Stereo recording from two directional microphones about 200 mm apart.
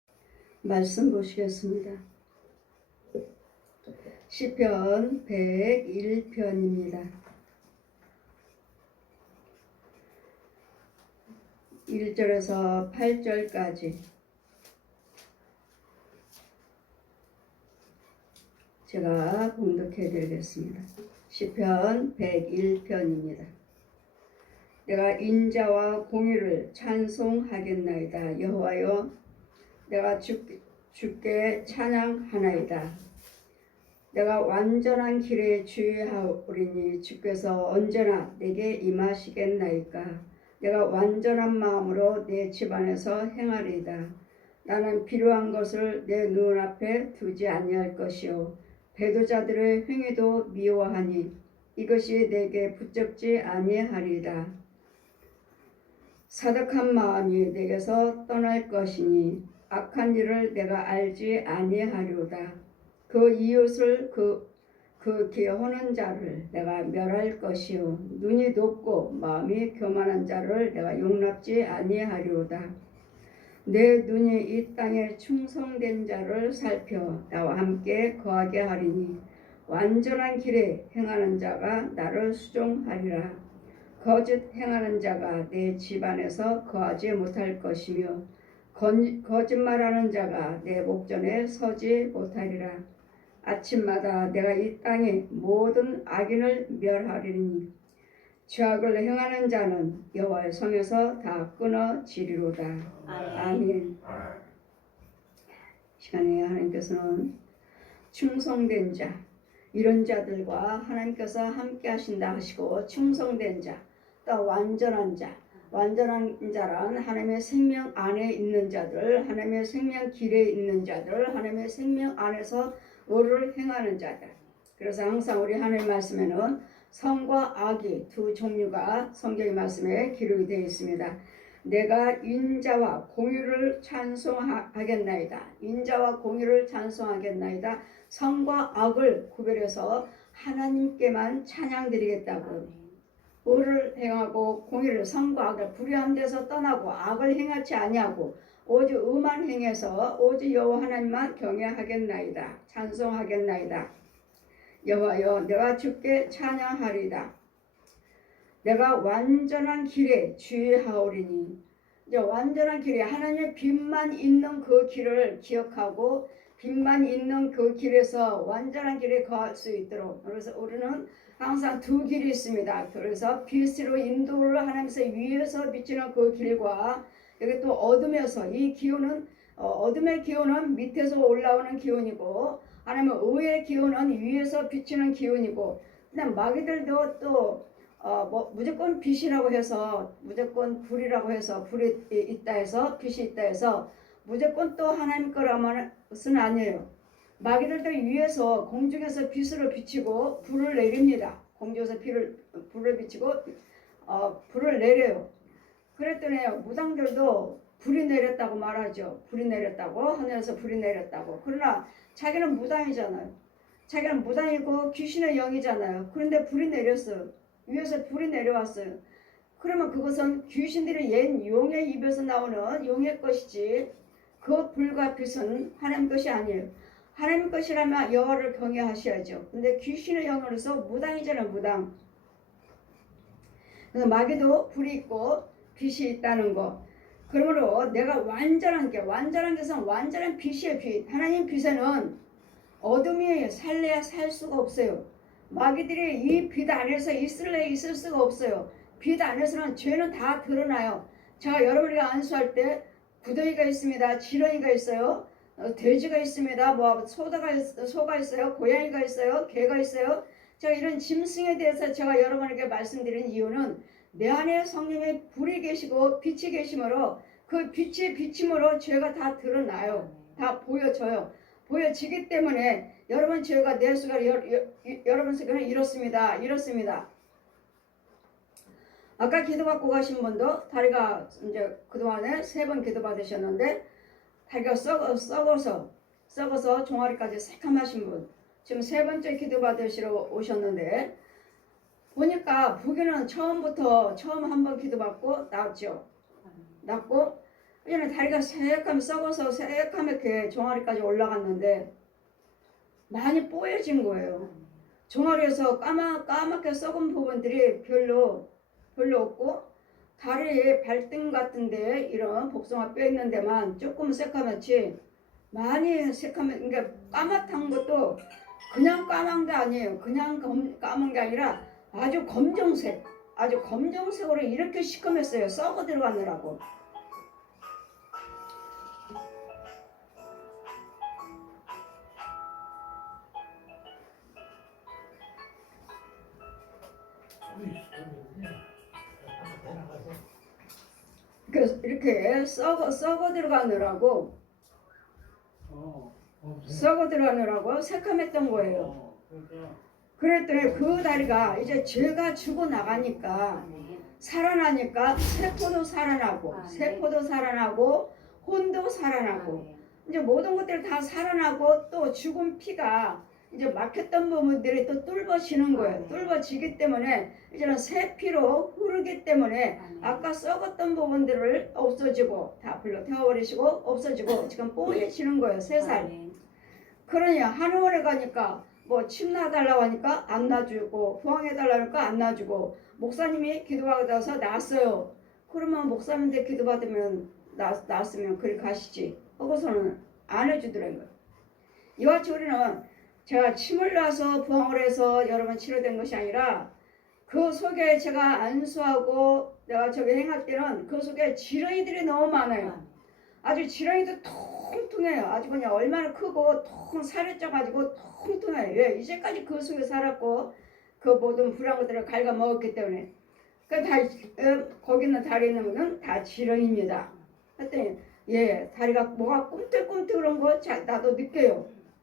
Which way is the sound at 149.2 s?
50° right (ahead or behind).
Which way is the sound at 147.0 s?
50° right (ahead or behind).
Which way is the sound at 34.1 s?
50° right (ahead or behind).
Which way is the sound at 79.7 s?
50° right (ahead or behind).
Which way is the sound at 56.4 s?
50° right (ahead or behind).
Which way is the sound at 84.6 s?
50° right (ahead or behind).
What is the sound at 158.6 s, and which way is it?
A woman's voice, 50° right (ahead or behind).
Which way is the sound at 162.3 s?
50° right (ahead or behind).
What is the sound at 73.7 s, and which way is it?
Speech, 50° right (ahead or behind).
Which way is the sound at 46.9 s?
50° right (ahead or behind).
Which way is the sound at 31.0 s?
50° right (ahead or behind).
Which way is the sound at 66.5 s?
50° right (ahead or behind).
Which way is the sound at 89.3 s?
50° right (ahead or behind).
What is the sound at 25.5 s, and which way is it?
Speech, 50° right (ahead or behind).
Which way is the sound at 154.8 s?
50° right (ahead or behind).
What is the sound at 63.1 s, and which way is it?
A woman's voice, 50° right (ahead or behind).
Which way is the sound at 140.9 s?
50° right (ahead or behind).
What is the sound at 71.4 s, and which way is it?
Speech, 50° right (ahead or behind).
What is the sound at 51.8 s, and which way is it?
A woman's voice, 50° right (ahead or behind).